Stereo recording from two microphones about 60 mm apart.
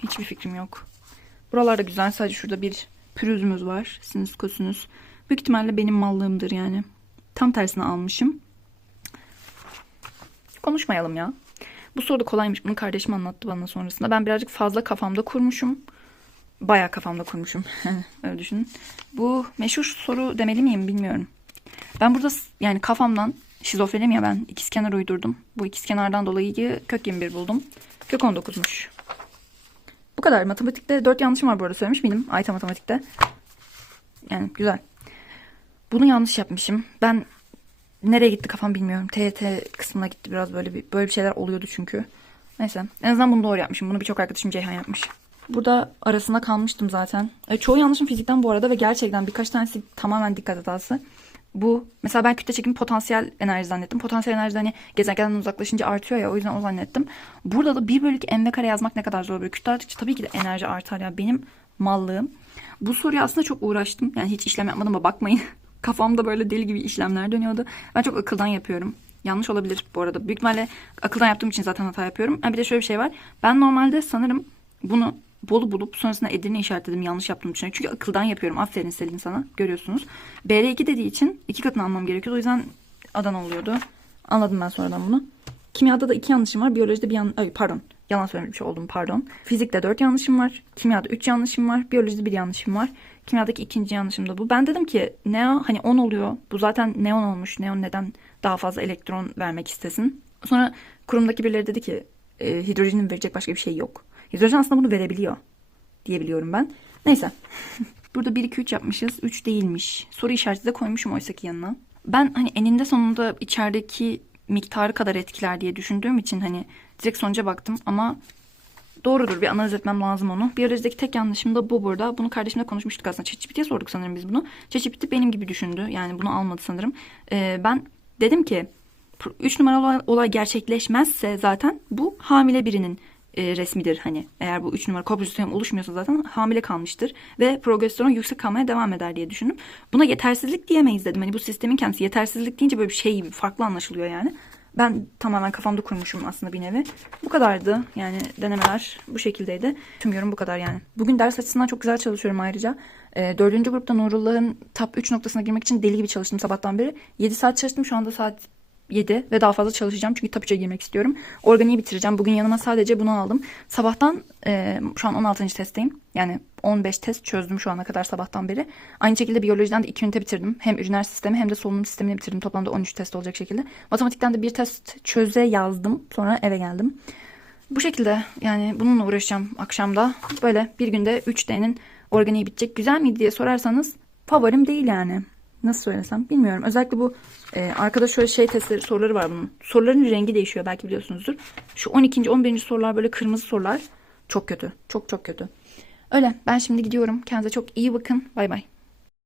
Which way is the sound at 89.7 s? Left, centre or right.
Right.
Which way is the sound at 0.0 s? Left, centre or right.
Right.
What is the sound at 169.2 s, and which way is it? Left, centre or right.
Speech, centre.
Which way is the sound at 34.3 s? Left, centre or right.
Right.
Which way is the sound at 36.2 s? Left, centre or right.
Right.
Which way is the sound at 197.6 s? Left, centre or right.
Centre.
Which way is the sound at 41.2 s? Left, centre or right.
Right.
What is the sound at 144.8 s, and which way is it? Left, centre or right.
Speech, right.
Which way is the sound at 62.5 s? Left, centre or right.
Right.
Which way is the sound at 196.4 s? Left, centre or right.
Centre.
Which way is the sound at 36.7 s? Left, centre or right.
Right.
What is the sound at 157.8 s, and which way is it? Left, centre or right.
Speech, left.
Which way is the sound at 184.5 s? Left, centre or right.
Right.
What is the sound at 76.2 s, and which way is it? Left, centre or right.
Speech, right.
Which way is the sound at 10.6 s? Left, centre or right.
Right.